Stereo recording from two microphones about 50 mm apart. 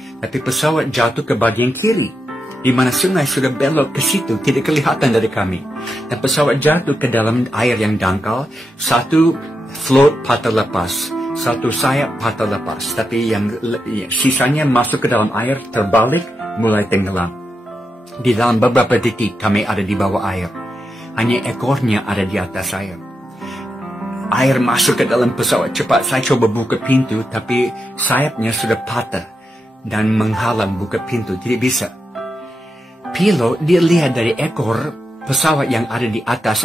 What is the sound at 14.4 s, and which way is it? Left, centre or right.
Speech, left.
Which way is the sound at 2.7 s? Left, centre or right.
Centre.